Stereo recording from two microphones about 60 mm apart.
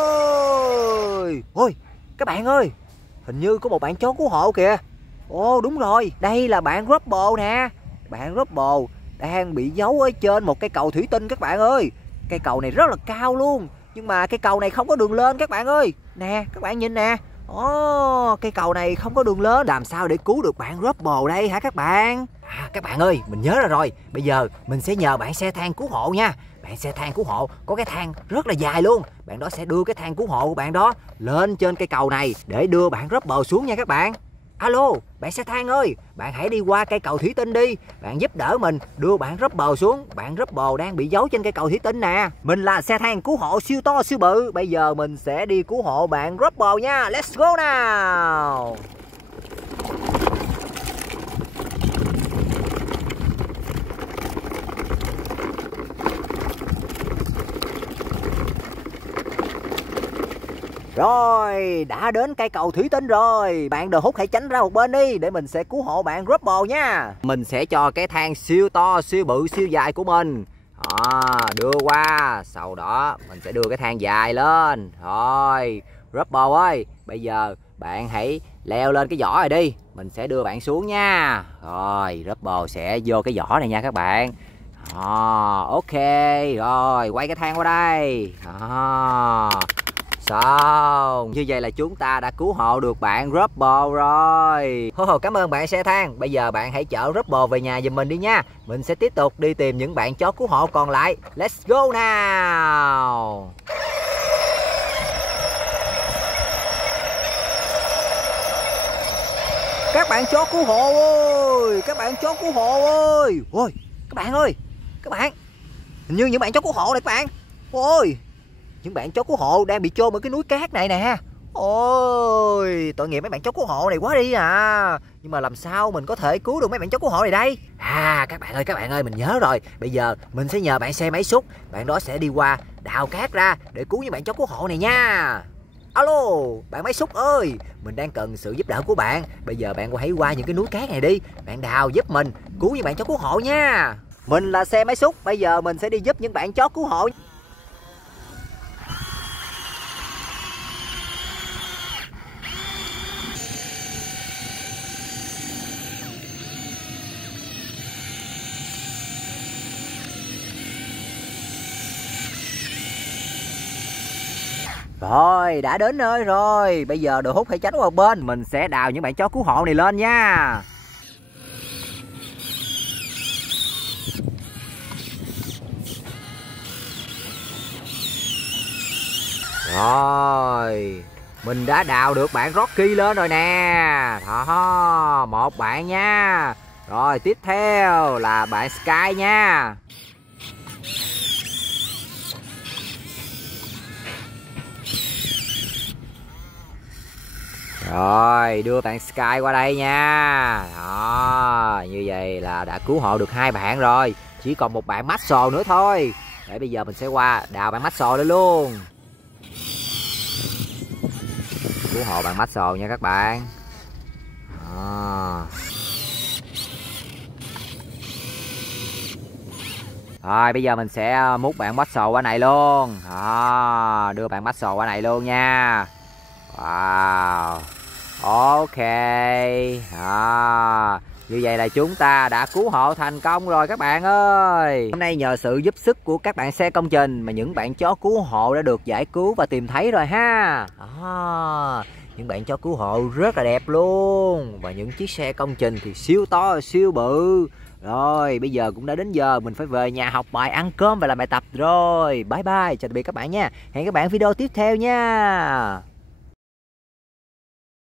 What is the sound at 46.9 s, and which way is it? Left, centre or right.
Speech, centre.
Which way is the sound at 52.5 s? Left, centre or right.
Centre.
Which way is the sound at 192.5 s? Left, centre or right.
Centre.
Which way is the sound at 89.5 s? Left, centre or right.
Right.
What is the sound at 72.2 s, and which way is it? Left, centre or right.
Speech, centre.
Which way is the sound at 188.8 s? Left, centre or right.
Centre.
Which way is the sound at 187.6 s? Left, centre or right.
Centre.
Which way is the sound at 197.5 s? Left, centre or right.
Right.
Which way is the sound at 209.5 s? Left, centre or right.
Centre.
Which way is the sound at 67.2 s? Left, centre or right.
Centre.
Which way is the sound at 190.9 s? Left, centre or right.
Centre.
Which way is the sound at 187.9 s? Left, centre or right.
Left.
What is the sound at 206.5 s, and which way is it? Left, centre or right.
Speech, centre.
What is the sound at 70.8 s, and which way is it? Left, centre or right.
Speech, centre.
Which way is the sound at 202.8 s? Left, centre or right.
Centre.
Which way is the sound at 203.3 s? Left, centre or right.
Centre.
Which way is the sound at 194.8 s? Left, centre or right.
Centre.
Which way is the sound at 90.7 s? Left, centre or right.
Centre.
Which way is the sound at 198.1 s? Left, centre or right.
Centre.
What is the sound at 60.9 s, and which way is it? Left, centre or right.
Speech, centre.